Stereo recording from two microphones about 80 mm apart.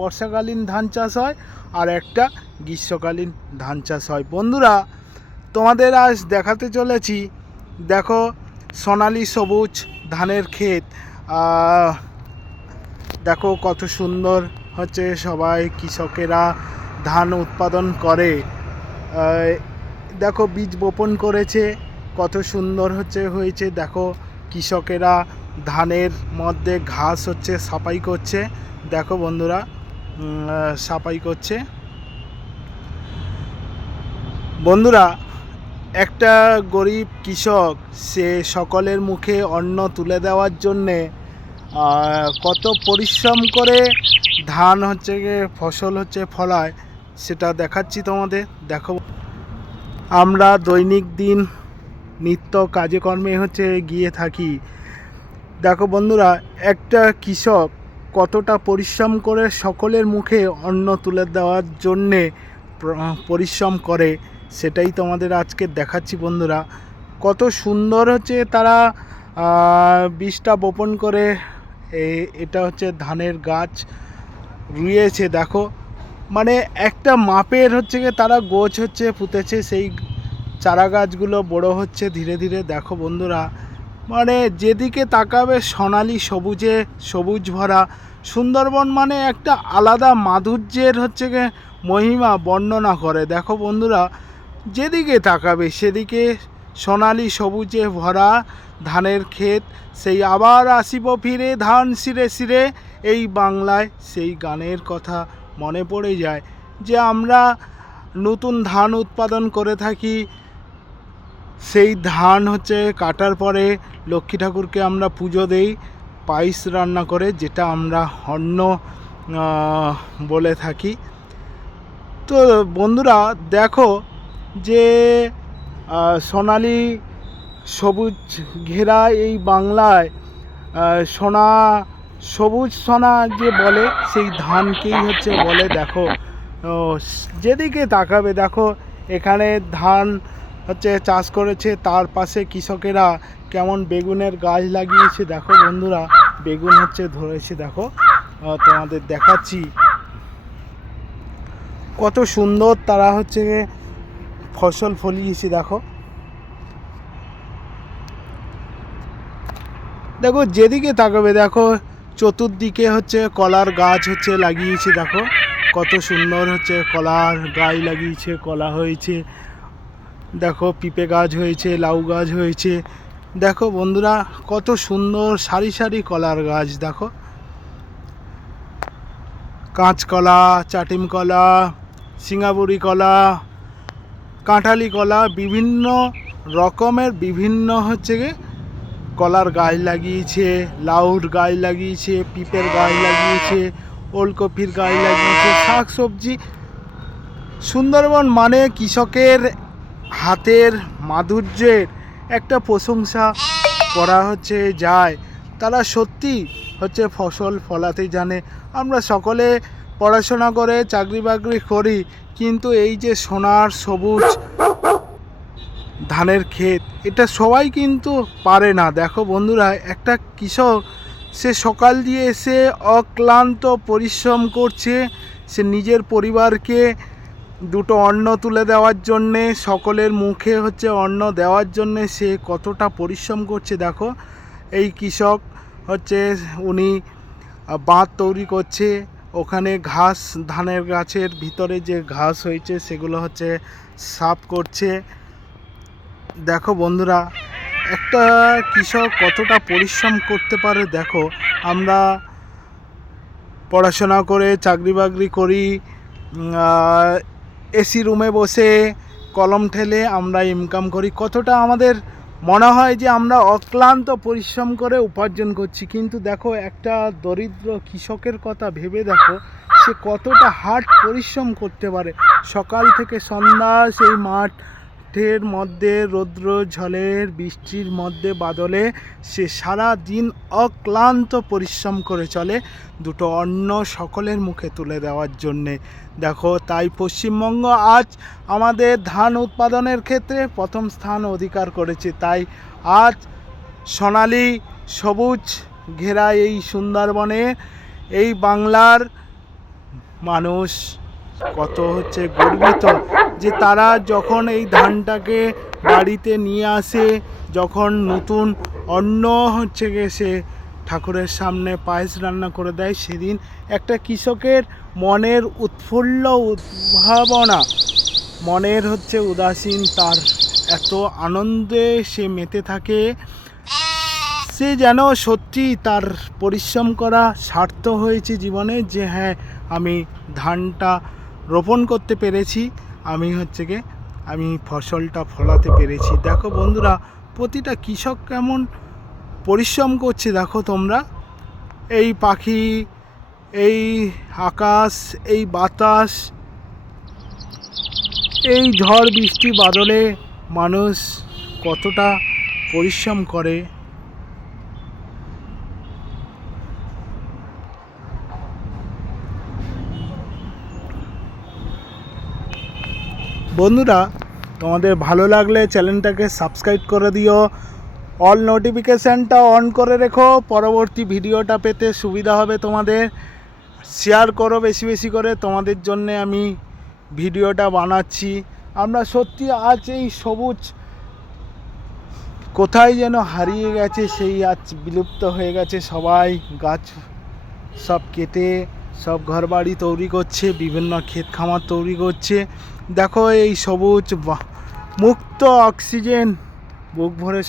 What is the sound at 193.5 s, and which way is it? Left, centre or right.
Speech, centre.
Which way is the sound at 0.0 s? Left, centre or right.
Centre.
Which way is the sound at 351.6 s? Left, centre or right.
Centre.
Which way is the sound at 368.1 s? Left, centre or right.
Right.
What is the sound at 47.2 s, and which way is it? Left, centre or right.
Speech, centre.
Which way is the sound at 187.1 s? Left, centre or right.
Centre.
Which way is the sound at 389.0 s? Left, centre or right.
Left.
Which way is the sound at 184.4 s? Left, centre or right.
Centre.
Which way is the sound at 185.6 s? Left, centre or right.
Centre.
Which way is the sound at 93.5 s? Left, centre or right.
Centre.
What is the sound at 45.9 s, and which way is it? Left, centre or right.
Speech, centre.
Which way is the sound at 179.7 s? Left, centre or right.
Centre.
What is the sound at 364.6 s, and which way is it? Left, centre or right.
Speech, right.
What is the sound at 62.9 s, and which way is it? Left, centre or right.
Speech, centre.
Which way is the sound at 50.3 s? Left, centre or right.
Centre.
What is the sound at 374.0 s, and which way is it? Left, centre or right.
Speech, centre.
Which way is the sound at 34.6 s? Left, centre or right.
Centre.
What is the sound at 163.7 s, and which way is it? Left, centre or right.
Speech, centre.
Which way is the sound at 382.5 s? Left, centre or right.
Centre.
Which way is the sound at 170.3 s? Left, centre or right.
Centre.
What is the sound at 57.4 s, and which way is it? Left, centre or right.
Speech, centre.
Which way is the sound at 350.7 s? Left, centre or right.
Centre.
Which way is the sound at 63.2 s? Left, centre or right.
Centre.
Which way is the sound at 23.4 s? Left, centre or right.
Centre.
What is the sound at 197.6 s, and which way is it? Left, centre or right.
Speech, centre.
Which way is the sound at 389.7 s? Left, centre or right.
Centre.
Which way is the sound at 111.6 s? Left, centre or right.
Centre.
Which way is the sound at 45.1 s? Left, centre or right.
Left.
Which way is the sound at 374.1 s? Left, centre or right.
Centre.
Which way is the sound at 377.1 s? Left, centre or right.
Centre.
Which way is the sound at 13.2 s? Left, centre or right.
Centre.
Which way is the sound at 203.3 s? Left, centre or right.
Centre.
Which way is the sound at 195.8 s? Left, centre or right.
Right.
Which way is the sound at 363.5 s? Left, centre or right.
Centre.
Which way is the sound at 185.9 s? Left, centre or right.
Centre.